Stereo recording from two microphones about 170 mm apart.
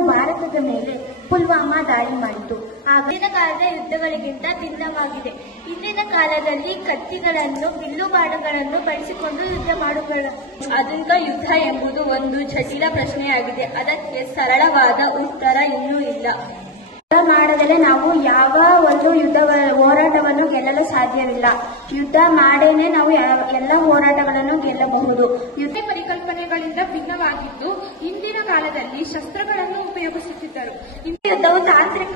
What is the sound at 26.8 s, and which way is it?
A woman's voice, 60° left (ahead or behind).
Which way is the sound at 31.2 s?
75° left (ahead or behind).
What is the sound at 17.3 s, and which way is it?
A woman's voice, 70° left (ahead or behind).